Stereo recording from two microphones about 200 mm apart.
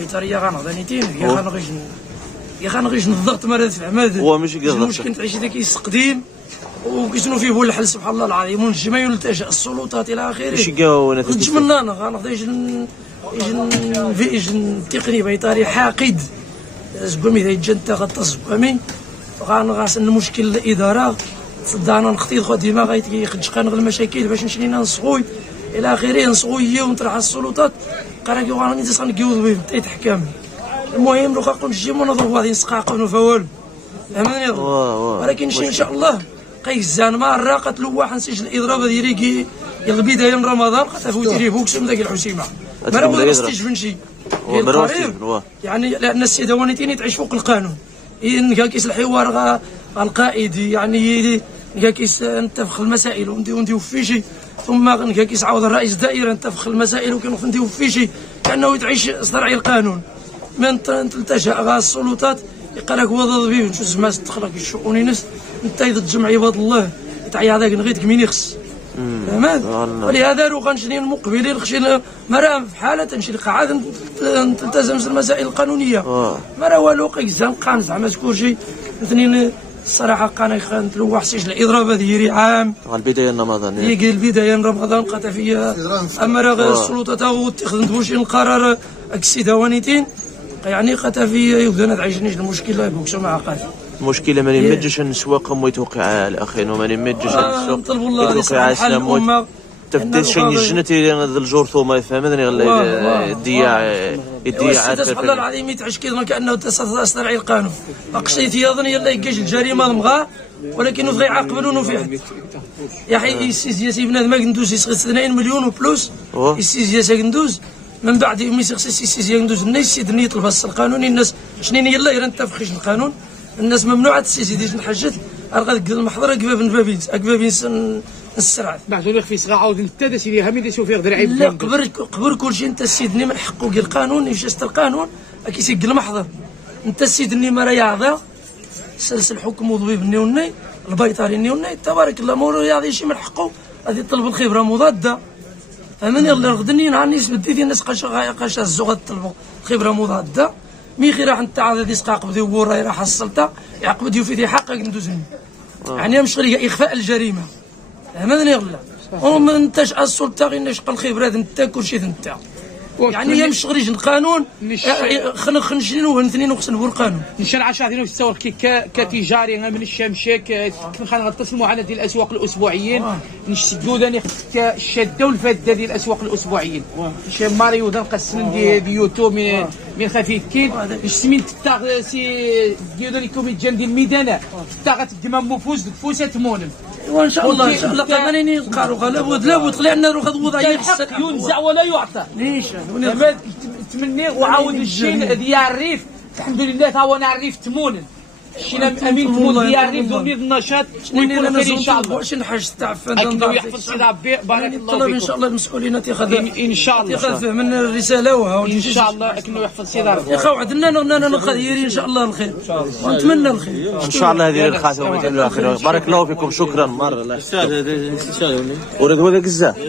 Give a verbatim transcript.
الايطاليه غنهضر نيتين هي غنغيش هي غنغيش الضغط مرات في عماد هو ماشي كيهضر مشكل تعيش داك كيس قديم وكيشنو فيه هو الحل سبحان الله العظيم والجمايل والتجا السلطات الى اخره ماشي كاع نتمنى انا غنهضر يجن يجن في يجن تقني بيطاري حاقد زكومي دايجن تا غتصكومي غنغاس المشكل الاداره صدعنا نخطيط خو ديما غيتقنق المشاكل باش نمشي لينا نصغوي الى اخره نصغوي ونطرح السلطات قراكي غاني تسنقيو بهم تيتحكم المهم لو خاقو نجي ونضربوا غادي نسقاقوا نفوالو فهمتني ولكن شي ان شاء الله قيزان مره قتلوا نسيج الاضراب ديالي البدايه من رمضان قتفوتي ليه بوكس من داك الحشيمه ما راه ما ستيجبنشي يعني لان السيده ونيتيني تعيش فوق القانون نلقى كيس الحوار القائد يعني نلقى كيس نتفخ المسائل ونديو نديو في شي ثم نلقى كيس عاود الرئيس الدائره نتفخ المسائل وكنوقف نديو في شي كانه تعيش صدرعي القانون من تلتجا غا السلطات يقراك هو ضد بيه نشوز ما تدخلك الشؤون نفس انت تجمع عباد الله تعيا هذاك نغيتك مين يخص فهمت ولهذا لو غنشري المقبلين خشي ما راه في حاله تمشي للقاعات تلتزم المسائل القانونيه ما راه والو قيزان قان زعما شكون شي اثنين الصراحه قانا نتلوح سجل الاضراب ديالي عام البدايه رمضان هي البدايه رمضان قطع فيها اما راه السلطه تا اتخذت شي القرار السيده ونيتين يعني قطع فيها يبدا تعيشني المشكله بوكسو مع قاتل المشكله ما نمجش السواق مو يتوقع الاخين وما نمجش السواق يتوقع السلام تبدا شي الجنتي الجور ثم فهمتني غير الدياع الدياعات سبحان الله العظيم يتعش كيما كانه تسترعي القانون اقشيتي يظن يلا يكاش الجريمه المغا ولكن في يعاقبونه في حد يا حي السياسي بنادم كندوز يسخي اثنين مليون وبلوس السياسي كندوز من بعد ملي يسخي السياسي كندوز الناس يدني يطلب القانون الناس شنين يلا يرا نتفخش القانون الناس ممنوعه السياسي ديال الحاجات غادي المحضره كباب بابينس كبابينس السرعه معجون في صغا عاود انت سيدي هامي دي شوفير درعي لا قبر قبر كلشي انت سيدني من حقه ديال القانون يمشي القانون كيسيق المحضر انت سيدني ما راه يعضى سلسل الحكم وضبيب النيوني البيطاري النيوني تبارك الله مورو يعطي شي من حقه غادي يطلب الخبره مضاده فهمني الله غدني نهار بديت الناس قاش قاش الزو غتطلبوا خبره مضاده مي خير راح انت عاد يسقاق بدي وراي راح حصلتها يعقب ديو في دي حقك ندوزني يعني مش غير اخفاء الجريمه فهمتني غلا وما انتش السلطه غير نشق الخبره انت كلشي انت يعني هي مش غير القانون خنخنشين وهنثنين وخصن هو القانون نشرع عشرة ديال السواق كتجاري من الشمشاك كنغطس المعاناه ديال الاسواق الاسبوعيين نشدو داني كالشاده والفاده ديال الاسواق الاسبوعيين شي ماريو نقسم ديال يوتو من من خفيفكين نشتمين تاع سي ديال الكوميديان ديال الميدانه تاع غتقدم مفوز دفوسه تمونم وان شاء الله ان شاء الله قانوني نقارو لابد لابد طلعنا روخ وضعيه الحق ينزع ولا يعطى ليش تمني وعاود الشين ديال الريف الحمد لله تا هو نعرف تمونن شينا امين تمون ديال الريف دوني النشاط ويكون خير ان شاء الله واش نحاج تعفن الله يحفظ سي ربي بارك الله فيك ان شاء الله المسؤولين تيخذ ان شاء الله تيخذ من الرساله وها ان شاء الله كنو يحفظ سي ربي يا خا وعدنا اننا نقديرين ان شاء الله الخير ونتمنى الخير ان شاء الله هذه الخاتمه ديال الاخر بارك الله فيكم شكرا مره استاذ استاذ ولد هو ذاك الزاف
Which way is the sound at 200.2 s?
35° left (ahead or behind).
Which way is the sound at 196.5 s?
20° left (ahead or behind).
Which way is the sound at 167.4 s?
50° left (ahead or behind).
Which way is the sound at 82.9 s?
20° right (ahead or behind).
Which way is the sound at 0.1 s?
Centre (ahead or behind).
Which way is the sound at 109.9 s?
5° right (ahead or behind).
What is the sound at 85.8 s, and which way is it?
A man's voice, 15° right (ahead or behind).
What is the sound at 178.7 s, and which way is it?
A man's voice, 15° left (ahead or behind).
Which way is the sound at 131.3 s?
5° left (ahead or behind).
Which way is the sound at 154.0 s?
Centre (ahead or behind).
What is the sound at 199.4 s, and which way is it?
A man's voice, centre (ahead or behind).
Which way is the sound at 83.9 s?
5° right (ahead or behind).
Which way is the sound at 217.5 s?
5° left (ahead or behind).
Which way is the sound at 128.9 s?
60° left (ahead or behind).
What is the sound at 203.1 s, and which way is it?
A man's voice, 35° left (ahead or behind).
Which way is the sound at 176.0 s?
10° left (ahead or behind).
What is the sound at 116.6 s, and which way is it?
Speech, centre (ahead or behind).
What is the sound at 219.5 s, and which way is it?
Speech, 20° left (ahead or behind).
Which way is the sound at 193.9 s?
15° left (ahead or behind).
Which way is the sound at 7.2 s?
Centre (ahead or behind).